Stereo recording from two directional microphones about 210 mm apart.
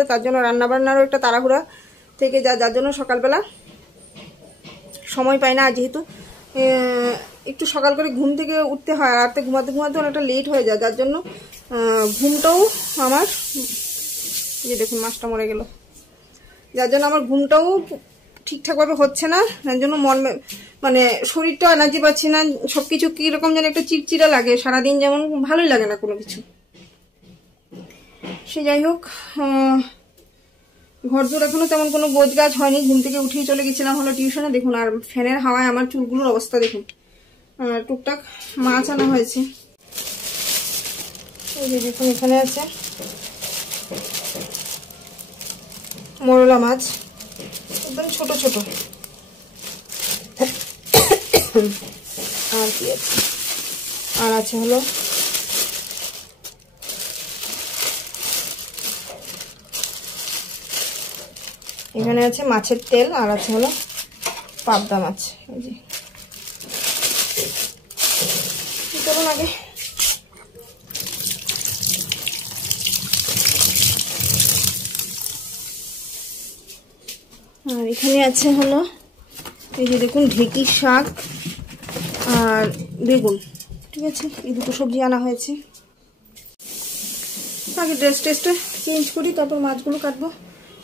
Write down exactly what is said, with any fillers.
তার জন্য রান্নাবান্নারও একটা তাড়াহুড়া থেকে যা যার জন্য সকালবেলা সময় পাই না। যেহেতু একটু সকাল করে ঘুম থেকে উঠতে হয়, রাতে ঘুমাতে ঘুমাতে অনেকটা লেট হয়ে যায়, যার জন্য ঘুমটাও আমার, যে দেখুন মাছটা মরে গেল, যার জন্য আমার ঘুমটাও ঠিকঠাকভাবে হচ্ছে না। যার জন্য মন মানে শরীরটা এনার্জি পাচ্ছি না, সবকিছু কিরকম যেন একটা চিড়চিড়া লাগে সারাদিন, যেমন ভালোই লাগে না কোনো কিছু। সে যাই হোক, ঘরদোর এখনো তেমন কোনো গোছ গাছ হয়নি, ঘুম থেকে উঠেই চলে গেছিলাম হলো টিউশনে। দেখুন আর ফ্যানের হাওয়ায় আমার চুলগুলোর অবস্থা দেখুন। টুকটাক মাছ আনা হয়েছে, এই যে দেখুন এখানে আছে মোরলা মাছ, একদম ছোট ছোট। আর কি আছে, আর আছে হলো এখানে আছে মাছের তেল, আর আছে হলো পাবদা মাছ। এই যে চলুন আগে আর এখানে আছে হলো এই যে দেখুন ঢেঁকি শাক আর বেগুন, ঠিক আছে, এই দুটো সবজি আনা হয়েছে। আগে ড্রেস টেস্টটা চেঞ্জ করি, তারপর মাছগুলো কাটবো।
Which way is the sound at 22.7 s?
5° right (ahead or behind).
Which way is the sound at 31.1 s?
5° left (ahead or behind).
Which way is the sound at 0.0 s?
10° right (ahead or behind).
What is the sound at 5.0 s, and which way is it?
Speech, 10° right (ahead or behind).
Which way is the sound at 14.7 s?
5° right (ahead or behind).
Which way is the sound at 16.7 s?
15° right (ahead or behind).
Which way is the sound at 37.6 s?
10° left (ahead or behind).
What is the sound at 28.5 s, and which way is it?
Speech, 5° right (ahead or behind).